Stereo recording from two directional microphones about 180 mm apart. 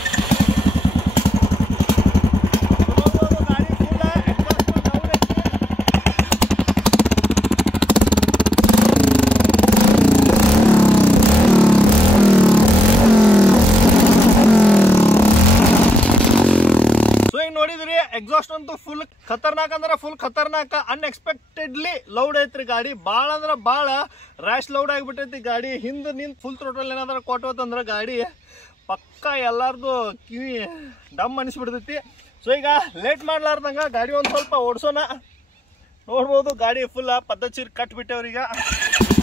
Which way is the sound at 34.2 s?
30° left (ahead or behind).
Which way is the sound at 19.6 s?
5° left (ahead or behind).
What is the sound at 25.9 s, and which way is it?
Speech, 10° left (ahead or behind).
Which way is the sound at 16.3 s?
5° left (ahead or behind).